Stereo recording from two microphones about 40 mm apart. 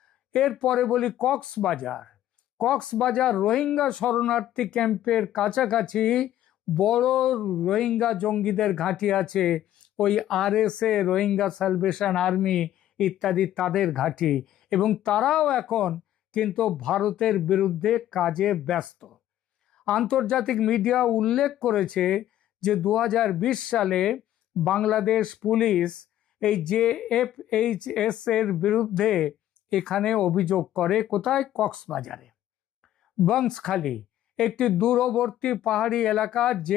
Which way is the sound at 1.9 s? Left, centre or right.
Centre.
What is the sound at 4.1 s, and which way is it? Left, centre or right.
Speech, centre.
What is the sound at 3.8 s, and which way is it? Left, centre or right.
Speech, left.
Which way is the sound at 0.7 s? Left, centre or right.
Centre.